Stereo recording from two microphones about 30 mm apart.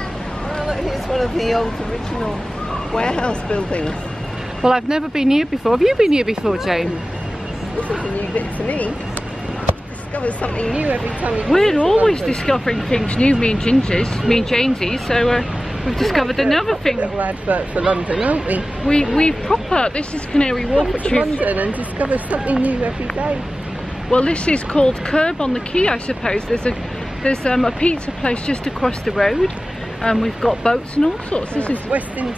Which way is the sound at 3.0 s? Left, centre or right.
Left.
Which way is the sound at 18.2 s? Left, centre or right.
Right.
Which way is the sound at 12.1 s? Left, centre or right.
Left.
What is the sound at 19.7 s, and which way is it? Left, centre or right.
Speech, left.